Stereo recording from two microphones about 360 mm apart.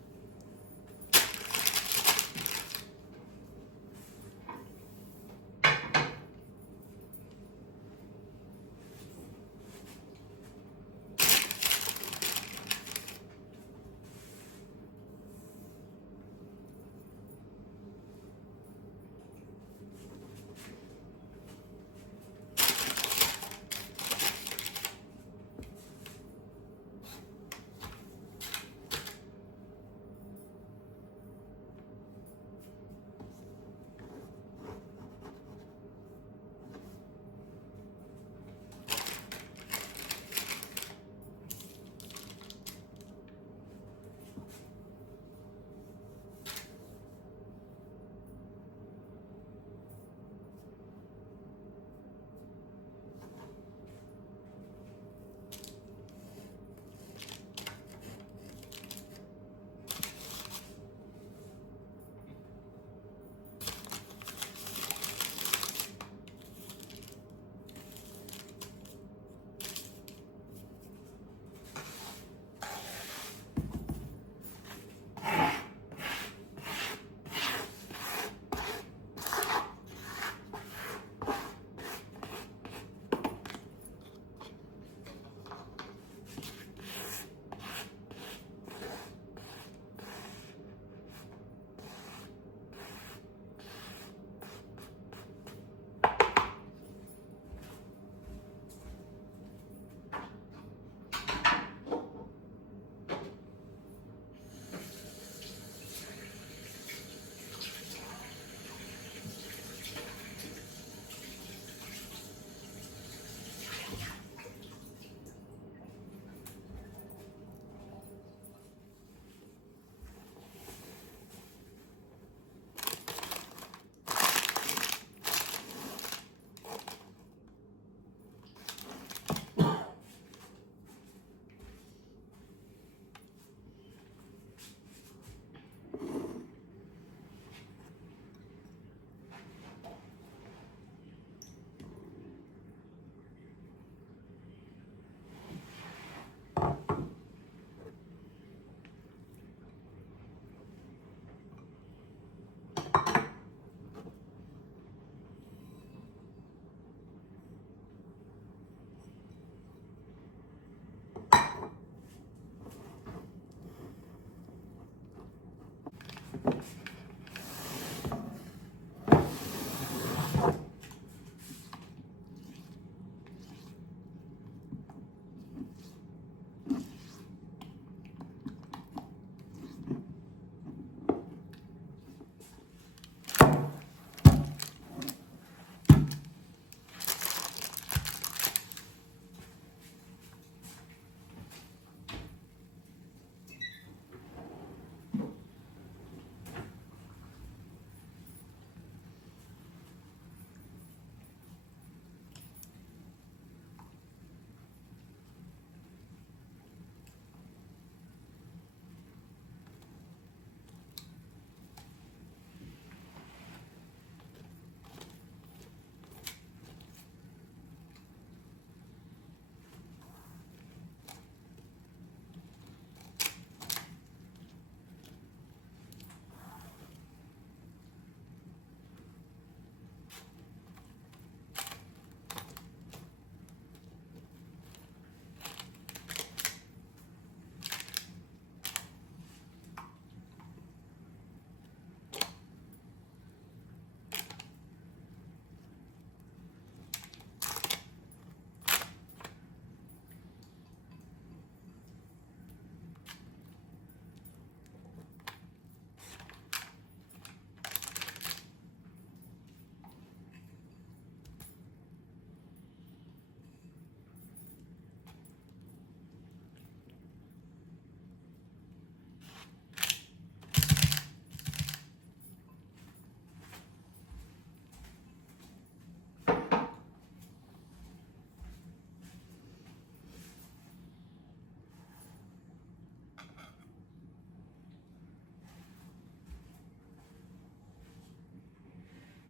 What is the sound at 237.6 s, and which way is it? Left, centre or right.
Camera, centre.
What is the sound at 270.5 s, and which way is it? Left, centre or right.
Typing, centre.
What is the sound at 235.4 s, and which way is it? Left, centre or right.
Camera, centre.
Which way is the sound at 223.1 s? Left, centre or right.
Centre.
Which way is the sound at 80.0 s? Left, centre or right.
Centre.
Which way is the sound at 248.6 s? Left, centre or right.
Centre.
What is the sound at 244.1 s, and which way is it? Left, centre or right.
Camera, centre.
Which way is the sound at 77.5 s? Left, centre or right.
Centre.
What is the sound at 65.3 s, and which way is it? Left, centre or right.
Typing, centre.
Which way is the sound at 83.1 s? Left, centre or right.
Centre.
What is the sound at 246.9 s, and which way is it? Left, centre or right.
Typing, centre.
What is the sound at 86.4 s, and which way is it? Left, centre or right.
Rub, centre.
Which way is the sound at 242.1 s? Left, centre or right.
Centre.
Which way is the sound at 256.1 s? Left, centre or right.
Centre.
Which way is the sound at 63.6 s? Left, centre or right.
Centre.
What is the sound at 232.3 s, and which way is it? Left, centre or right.
Typing, centre.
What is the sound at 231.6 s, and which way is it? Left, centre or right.
Camera, centre.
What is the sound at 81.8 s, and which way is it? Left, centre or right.
Rub, centre.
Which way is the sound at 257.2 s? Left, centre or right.
Centre.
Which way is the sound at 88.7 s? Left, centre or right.
Centre.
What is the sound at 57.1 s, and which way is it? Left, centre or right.
Crushing, centre.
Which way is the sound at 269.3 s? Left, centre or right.
Centre.